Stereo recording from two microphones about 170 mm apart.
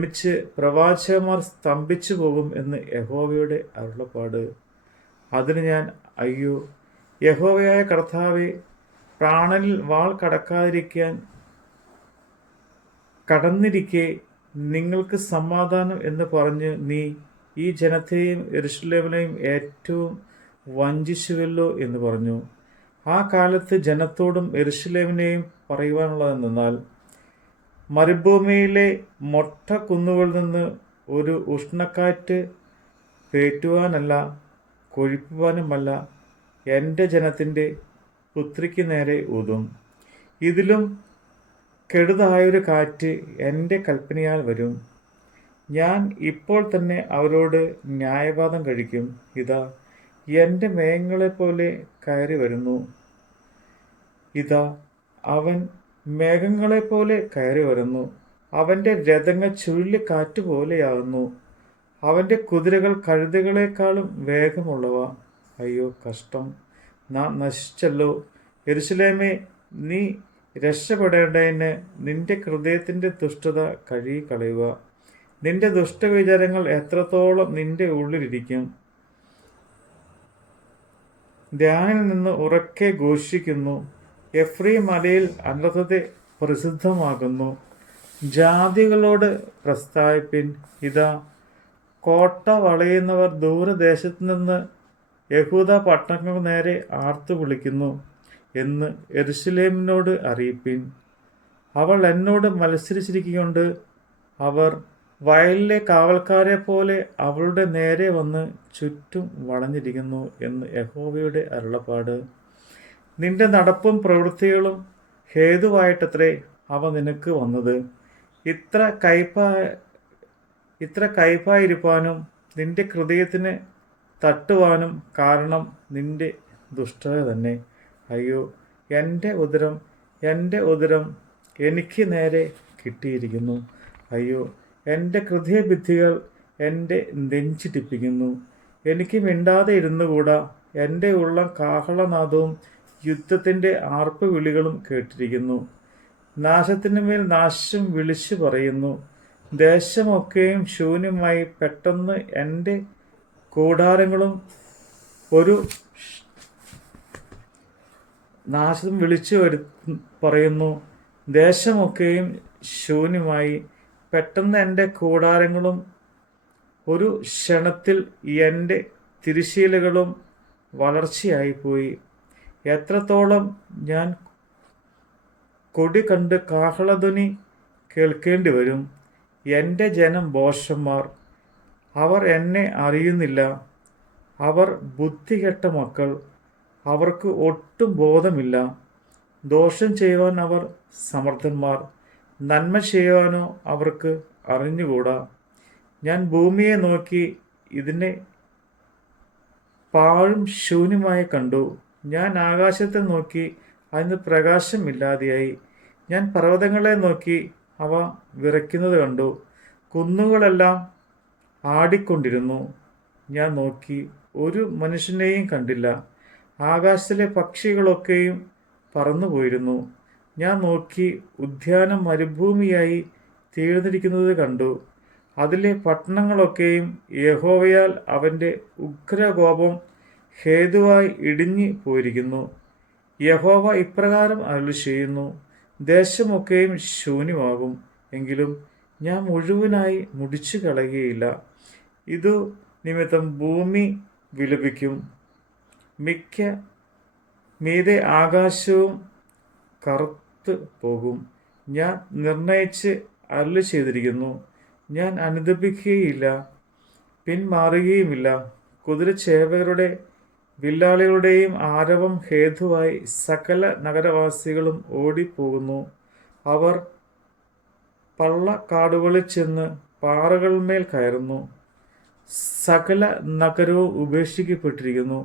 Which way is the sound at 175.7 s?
55° right (ahead or behind).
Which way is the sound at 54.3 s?
60° right (ahead or behind).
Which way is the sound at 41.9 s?
60° right (ahead or behind).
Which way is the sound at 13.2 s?
60° right (ahead or behind).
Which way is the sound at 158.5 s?
55° right (ahead or behind).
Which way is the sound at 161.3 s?
55° right (ahead or behind).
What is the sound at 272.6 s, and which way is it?
Speech, 55° right (ahead or behind).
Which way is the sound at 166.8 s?
60° right (ahead or behind).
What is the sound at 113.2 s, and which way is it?
Speech, 55° right (ahead or behind).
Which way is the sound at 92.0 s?
50° right (ahead or behind).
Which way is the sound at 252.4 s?
60° right (ahead or behind).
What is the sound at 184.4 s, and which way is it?
Speech, 60° right (ahead or behind).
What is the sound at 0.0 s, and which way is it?
Speech, 55° right (ahead or behind).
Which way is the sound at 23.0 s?
55° right (ahead or behind).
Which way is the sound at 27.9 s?
60° right (ahead or behind).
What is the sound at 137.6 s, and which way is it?
Speech, 55° right (ahead or behind).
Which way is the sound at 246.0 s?
60° right (ahead or behind).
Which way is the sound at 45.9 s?
60° right (ahead or behind).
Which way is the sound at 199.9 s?
60° right (ahead or behind).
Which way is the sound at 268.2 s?
60° right (ahead or behind).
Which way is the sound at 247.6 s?
60° right (ahead or behind).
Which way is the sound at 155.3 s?
60° right (ahead or behind).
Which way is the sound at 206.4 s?
60° right (ahead or behind).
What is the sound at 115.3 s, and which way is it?
Speech, 55° right (ahead or behind).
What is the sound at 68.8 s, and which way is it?
Speech, 55° right (ahead or behind).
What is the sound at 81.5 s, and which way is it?
Speech, 60° right (ahead or behind).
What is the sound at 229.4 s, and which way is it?
Speech, 60° right (ahead or behind).